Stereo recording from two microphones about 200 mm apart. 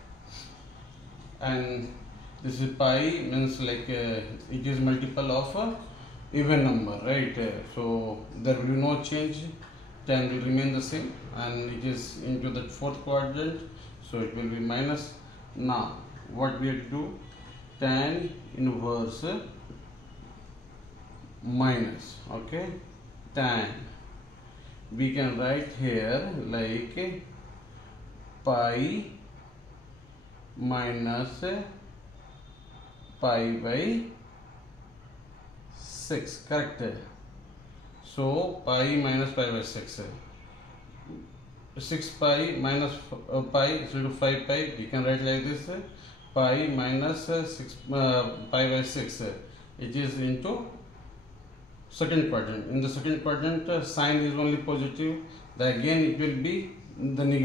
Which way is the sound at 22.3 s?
15° left (ahead or behind).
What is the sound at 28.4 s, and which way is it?
Speech, 20° left (ahead or behind).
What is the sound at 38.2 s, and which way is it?
Speech, 25° left (ahead or behind).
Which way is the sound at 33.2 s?
20° left (ahead or behind).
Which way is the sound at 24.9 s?
25° left (ahead or behind).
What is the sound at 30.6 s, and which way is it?
Speech, 20° left (ahead or behind).